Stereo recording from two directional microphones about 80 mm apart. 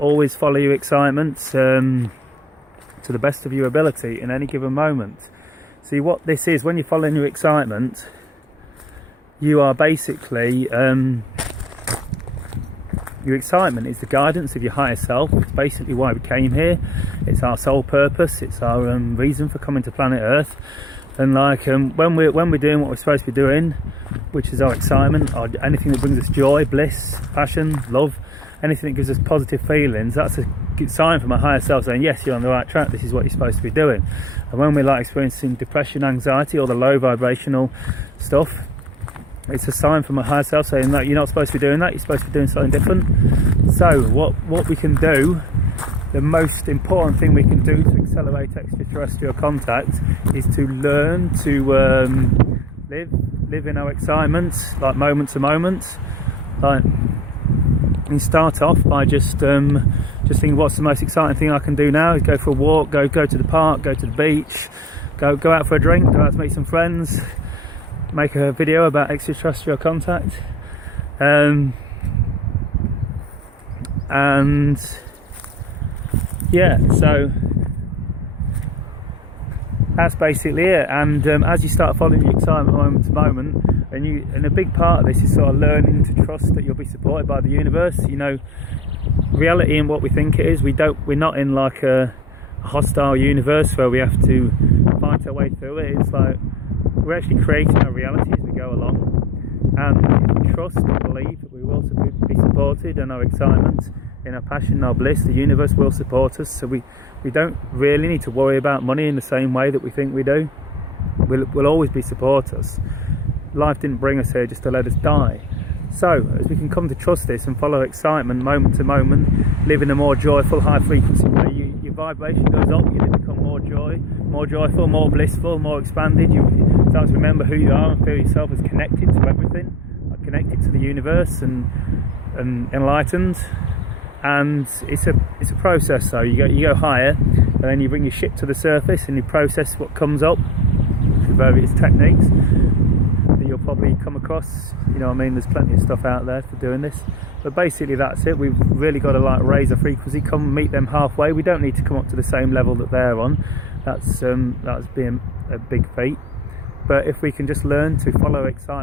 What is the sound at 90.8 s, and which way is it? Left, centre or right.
Speech, right.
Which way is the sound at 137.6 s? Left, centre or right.
Right.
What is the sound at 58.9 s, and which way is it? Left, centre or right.
Speech, right.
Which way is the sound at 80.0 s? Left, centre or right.
Right.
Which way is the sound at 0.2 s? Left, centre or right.
Right.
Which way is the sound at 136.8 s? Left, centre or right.
Right.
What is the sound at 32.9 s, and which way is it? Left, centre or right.
Speech, right.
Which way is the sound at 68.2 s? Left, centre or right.
Right.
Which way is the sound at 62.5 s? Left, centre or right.
Right.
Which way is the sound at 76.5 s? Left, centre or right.
Right.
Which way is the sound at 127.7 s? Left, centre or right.
Centre.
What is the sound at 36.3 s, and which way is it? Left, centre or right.
Speech, right.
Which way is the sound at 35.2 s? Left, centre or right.
Right.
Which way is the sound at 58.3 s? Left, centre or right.
Right.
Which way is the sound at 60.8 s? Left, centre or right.
Right.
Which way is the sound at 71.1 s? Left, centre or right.
Right.